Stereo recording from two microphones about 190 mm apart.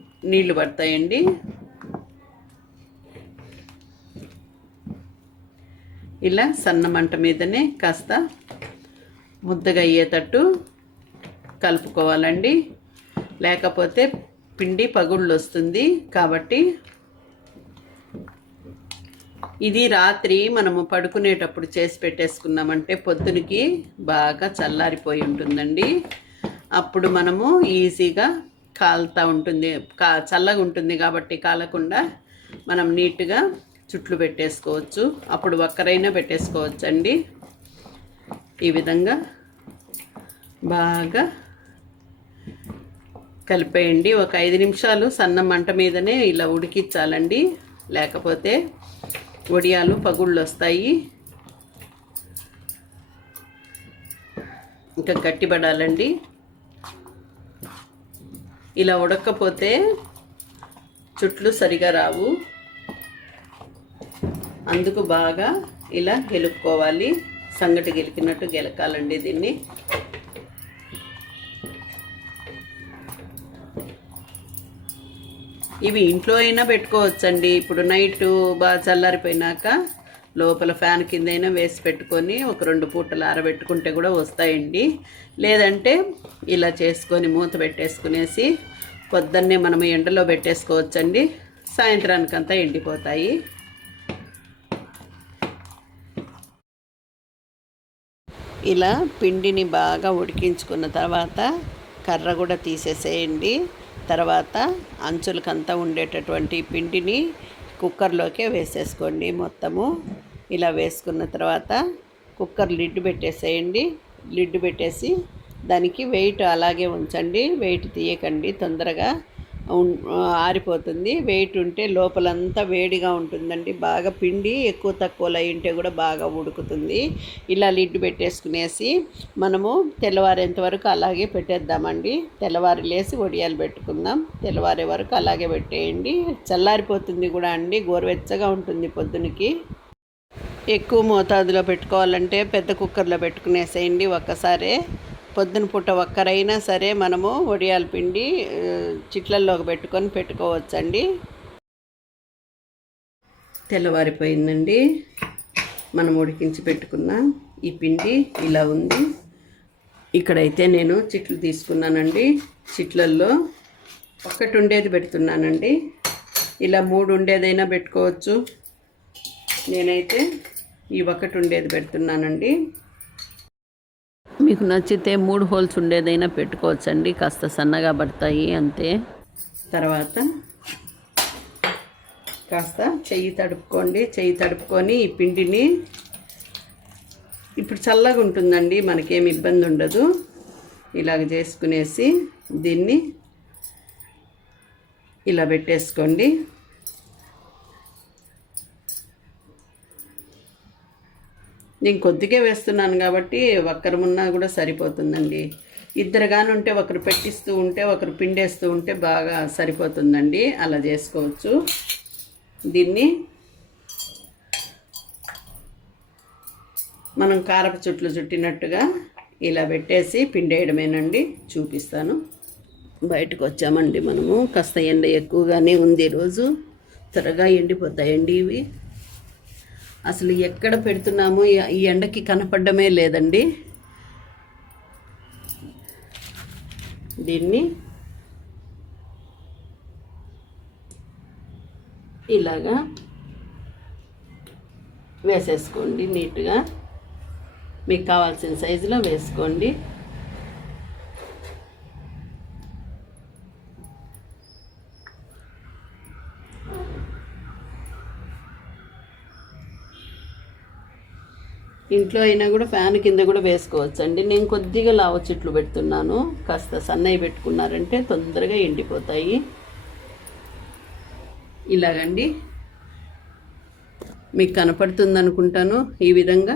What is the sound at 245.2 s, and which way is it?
A woman's voice, 30° left (ahead or behind).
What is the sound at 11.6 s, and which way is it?
A woman's voice, 50° left (ahead or behind).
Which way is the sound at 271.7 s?
50° left (ahead or behind).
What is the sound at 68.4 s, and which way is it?
Speech, 45° left (ahead or behind).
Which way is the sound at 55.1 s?
60° left (ahead or behind).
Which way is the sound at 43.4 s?
60° left (ahead or behind).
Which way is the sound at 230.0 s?
55° left (ahead or behind).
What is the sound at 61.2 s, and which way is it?
Speech, 55° left (ahead or behind).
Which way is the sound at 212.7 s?
45° left (ahead or behind).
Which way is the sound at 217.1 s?
50° left (ahead or behind).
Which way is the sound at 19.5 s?
60° left (ahead or behind).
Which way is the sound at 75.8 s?
60° left (ahead or behind).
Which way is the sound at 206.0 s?
50° left (ahead or behind).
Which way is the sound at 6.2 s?
55° left (ahead or behind).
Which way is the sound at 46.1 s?
55° left (ahead or behind).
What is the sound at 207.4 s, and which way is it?
Speech, 50° left (ahead or behind).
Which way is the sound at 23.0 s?
55° left (ahead or behind).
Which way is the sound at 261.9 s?
40° left (ahead or behind).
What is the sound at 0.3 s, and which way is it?
A woman's voice, 55° left (ahead or behind).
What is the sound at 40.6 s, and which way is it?
Speech, 50° left (ahead or behind).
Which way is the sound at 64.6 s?
40° left (ahead or behind).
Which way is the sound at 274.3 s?
50° left (ahead or behind).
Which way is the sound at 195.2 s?
55° left (ahead or behind).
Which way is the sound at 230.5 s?
60° left (ahead or behind).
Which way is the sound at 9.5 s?
55° left (ahead or behind).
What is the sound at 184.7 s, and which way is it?
Speech, 55° left (ahead or behind).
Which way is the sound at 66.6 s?
40° left (ahead or behind).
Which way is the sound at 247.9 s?
35° left (ahead or behind).